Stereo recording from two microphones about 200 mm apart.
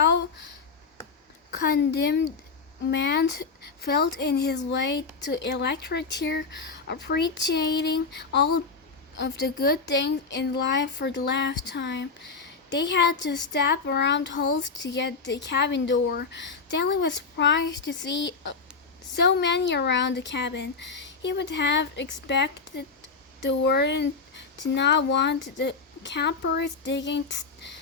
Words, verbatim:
How condemned man felt in his way to electric chair, appreciating all of the good things in life for the last time. They had to step around holes to get the cabin door. Stanley was surprised to see so many around the cabin. He would have expected the warden to not want the campers digging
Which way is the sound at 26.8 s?
60° left (ahead or behind).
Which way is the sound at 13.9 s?
60° left (ahead or behind).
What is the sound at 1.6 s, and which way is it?
A woman's voice, 55° left (ahead or behind).